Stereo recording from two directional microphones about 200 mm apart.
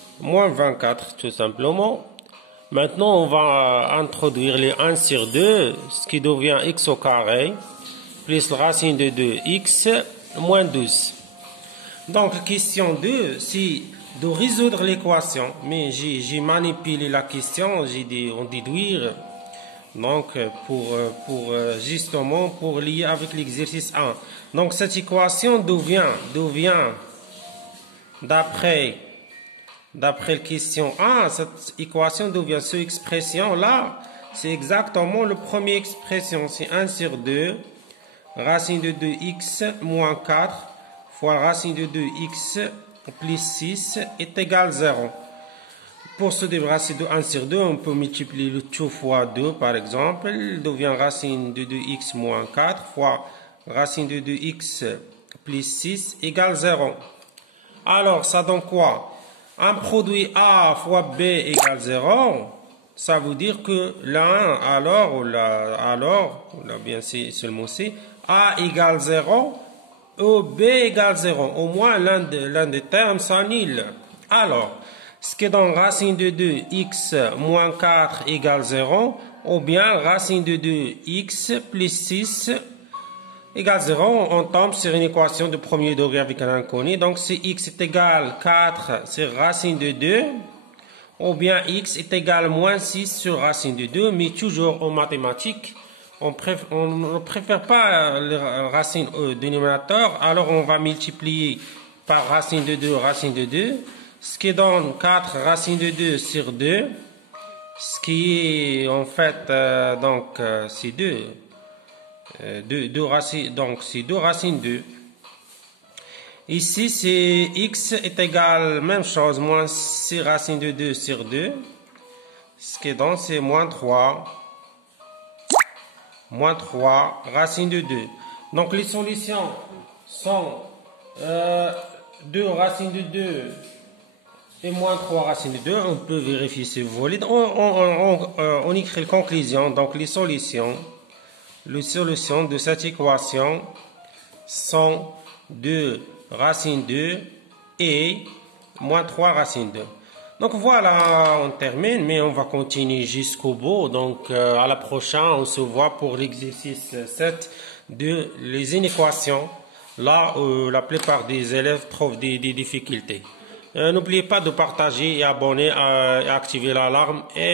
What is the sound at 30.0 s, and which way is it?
A man's voice, 50° right (ahead or behind).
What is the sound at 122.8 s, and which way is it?
Speech, 50° right (ahead or behind).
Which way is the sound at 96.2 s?
45° right (ahead or behind).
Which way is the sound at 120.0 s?
55° right (ahead or behind).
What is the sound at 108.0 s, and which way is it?
Speech, 55° right (ahead or behind).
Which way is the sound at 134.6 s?
50° right (ahead or behind).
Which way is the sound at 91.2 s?
60° right (ahead or behind).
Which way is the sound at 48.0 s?
50° right (ahead or behind).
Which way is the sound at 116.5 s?
60° right (ahead or behind).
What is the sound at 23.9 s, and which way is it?
A man's voice, 50° right (ahead or behind).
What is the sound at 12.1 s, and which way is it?
A man's voice, 45° right (ahead or behind).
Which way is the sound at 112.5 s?
55° right (ahead or behind).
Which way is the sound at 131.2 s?
45° right (ahead or behind).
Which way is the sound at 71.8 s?
50° right (ahead or behind).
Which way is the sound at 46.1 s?
55° right (ahead or behind).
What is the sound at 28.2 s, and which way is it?
A man's voice, 50° right (ahead or behind).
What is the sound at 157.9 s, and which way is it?
A man's voice, 50° right (ahead or behind).